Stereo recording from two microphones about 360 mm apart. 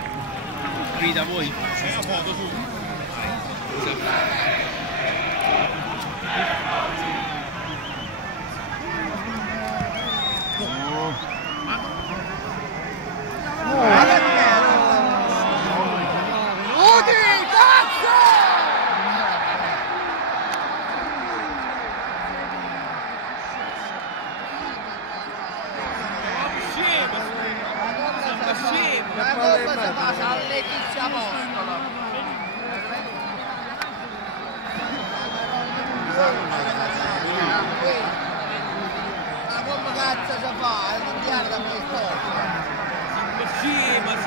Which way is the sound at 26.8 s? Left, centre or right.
Centre.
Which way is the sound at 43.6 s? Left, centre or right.
Centre.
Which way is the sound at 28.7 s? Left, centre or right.
Centre.